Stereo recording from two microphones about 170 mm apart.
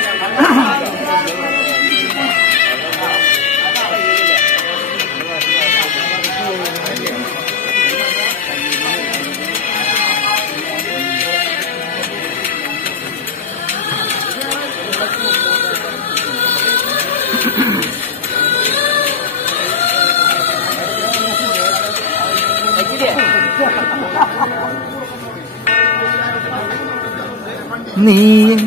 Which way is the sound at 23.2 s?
55° left (ahead or behind).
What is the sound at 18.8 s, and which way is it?
Music, 55° left (ahead or behind).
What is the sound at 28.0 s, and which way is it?
Music, 20° right (ahead or behind).